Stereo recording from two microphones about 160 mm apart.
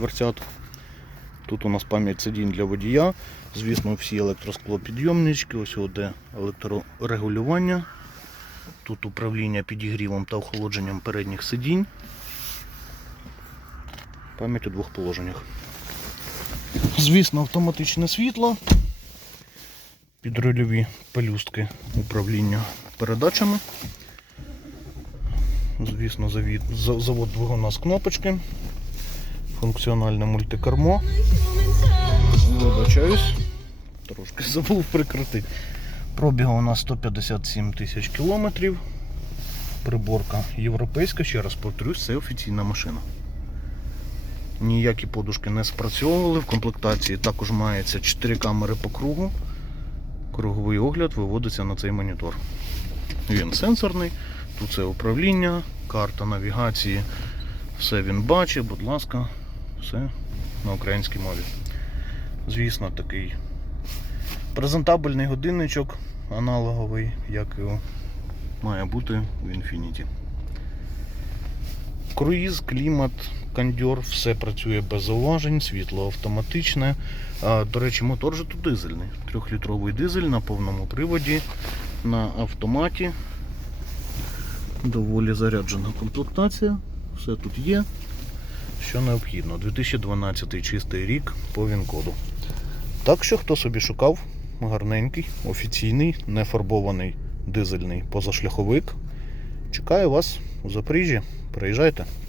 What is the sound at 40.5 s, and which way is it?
Speech, centre (ahead or behind).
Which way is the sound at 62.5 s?
15° left (ahead or behind).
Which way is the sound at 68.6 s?
10° left (ahead or behind).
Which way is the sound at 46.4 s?
10° left (ahead or behind).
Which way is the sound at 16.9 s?
40° left (ahead or behind).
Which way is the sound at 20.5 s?
5° left (ahead or behind).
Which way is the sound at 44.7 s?
20° left (ahead or behind).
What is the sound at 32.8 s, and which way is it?
Speech, 5° left (ahead or behind).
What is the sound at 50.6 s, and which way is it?
Speech, 15° left (ahead or behind).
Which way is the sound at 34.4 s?
25° left (ahead or behind).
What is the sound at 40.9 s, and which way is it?
Speech, 5° left (ahead or behind).